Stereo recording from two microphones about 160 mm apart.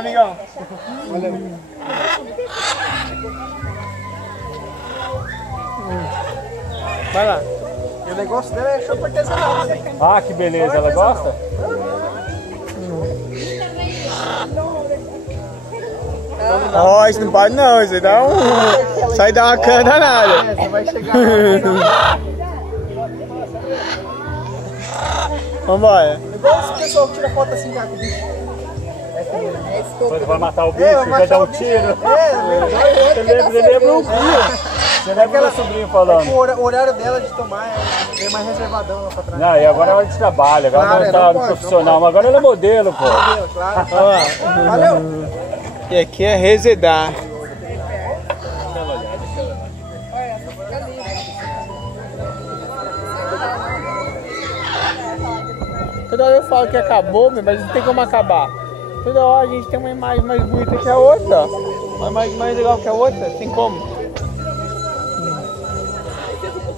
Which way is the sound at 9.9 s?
45° left (ahead or behind).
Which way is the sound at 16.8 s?
20° left (ahead or behind).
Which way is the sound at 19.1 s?
25° left (ahead or behind).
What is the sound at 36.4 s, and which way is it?
A man's voice, 5° right (ahead or behind).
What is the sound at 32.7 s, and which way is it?
Speech, 70° right (ahead or behind).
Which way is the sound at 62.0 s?
5° left (ahead or behind).